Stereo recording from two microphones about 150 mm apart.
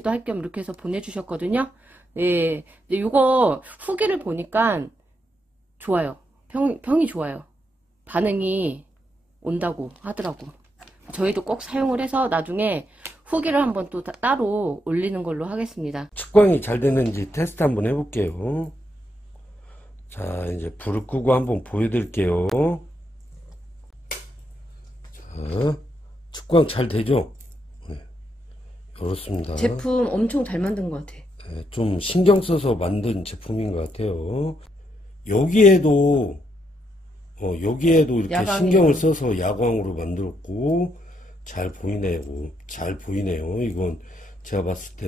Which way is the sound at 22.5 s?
10° left (ahead or behind).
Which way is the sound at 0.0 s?
10° right (ahead or behind).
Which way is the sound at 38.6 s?
60° left (ahead or behind).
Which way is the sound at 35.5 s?
60° left (ahead or behind).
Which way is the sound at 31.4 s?
35° left (ahead or behind).